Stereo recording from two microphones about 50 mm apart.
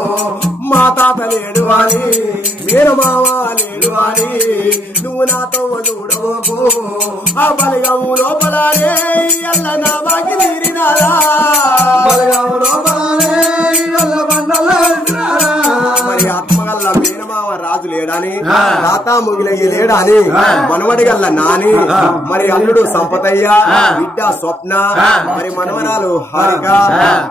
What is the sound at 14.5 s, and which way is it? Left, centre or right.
Music, centre.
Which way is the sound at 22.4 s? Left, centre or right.
Left.